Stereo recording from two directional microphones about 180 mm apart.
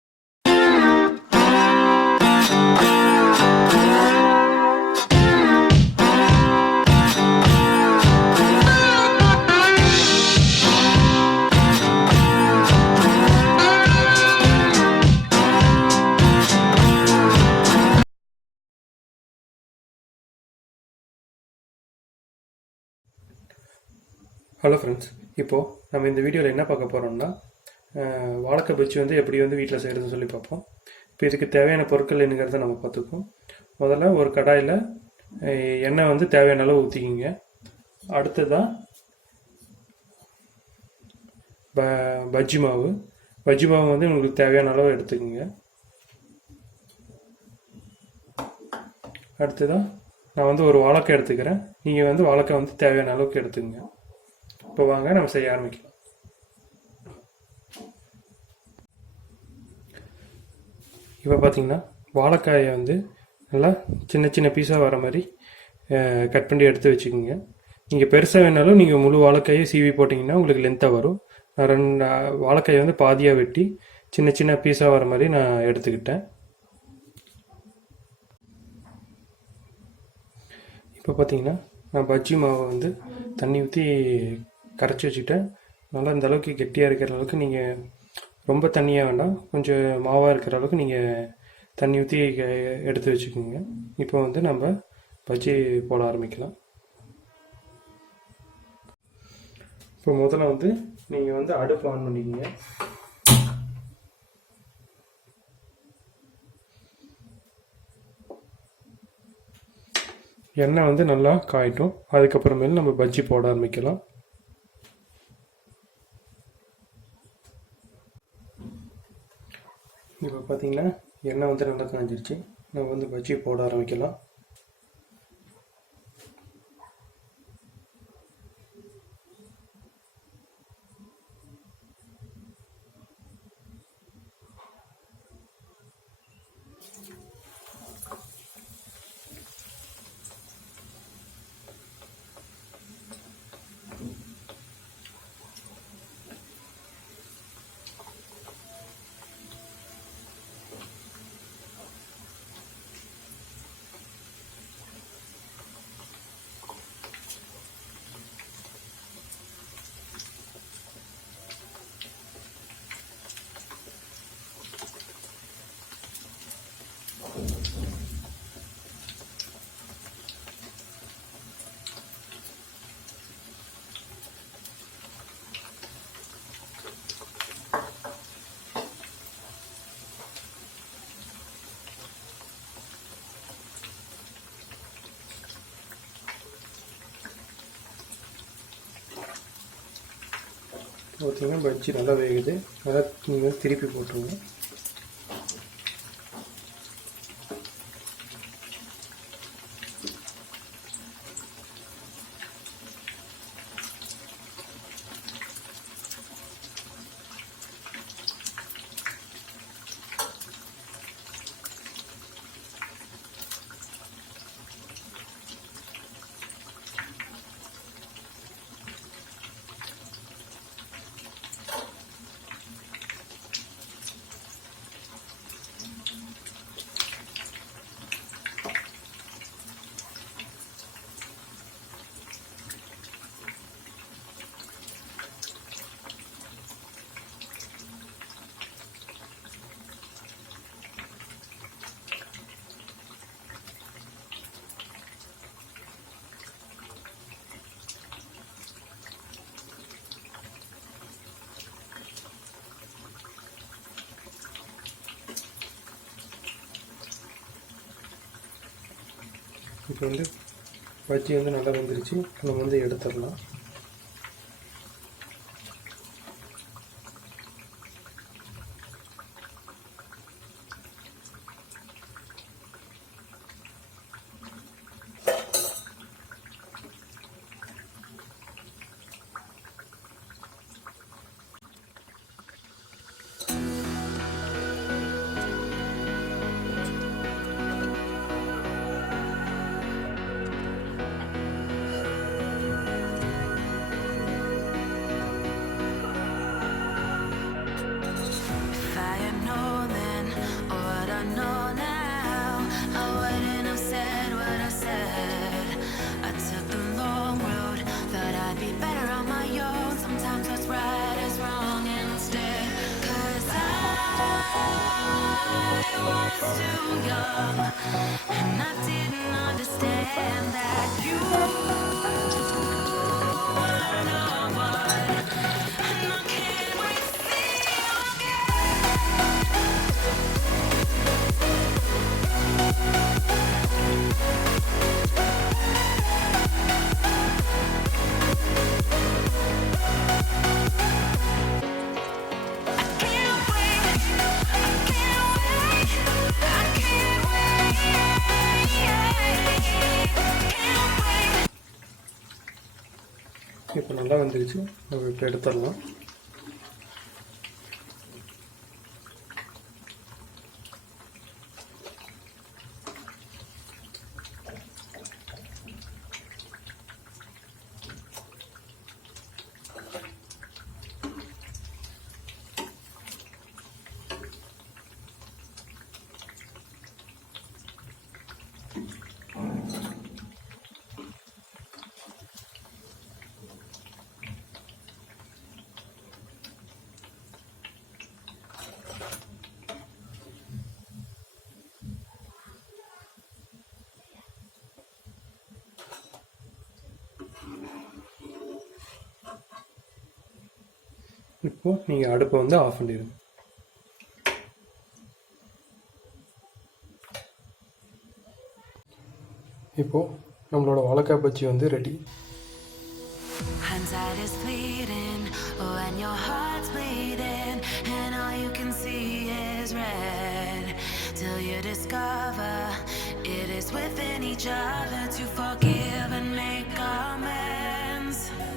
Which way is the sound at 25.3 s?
55° right (ahead or behind).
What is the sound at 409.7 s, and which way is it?
A man's voice, 5° left (ahead or behind).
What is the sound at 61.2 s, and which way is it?
Speech, 45° right (ahead or behind).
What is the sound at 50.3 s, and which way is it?
Speech, 45° right (ahead or behind).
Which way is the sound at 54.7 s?
55° right (ahead or behind).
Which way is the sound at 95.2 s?
45° right (ahead or behind).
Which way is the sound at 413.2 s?
Centre (ahead or behind).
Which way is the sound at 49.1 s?
55° right (ahead or behind).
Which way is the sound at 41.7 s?
50° right (ahead or behind).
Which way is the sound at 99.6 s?
50° right (ahead or behind).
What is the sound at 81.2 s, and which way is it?
Speech, 40° right (ahead or behind).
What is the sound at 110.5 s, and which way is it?
Speech, 45° right (ahead or behind).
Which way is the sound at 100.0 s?
65° right (ahead or behind).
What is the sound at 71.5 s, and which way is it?
Speech, 45° right (ahead or behind).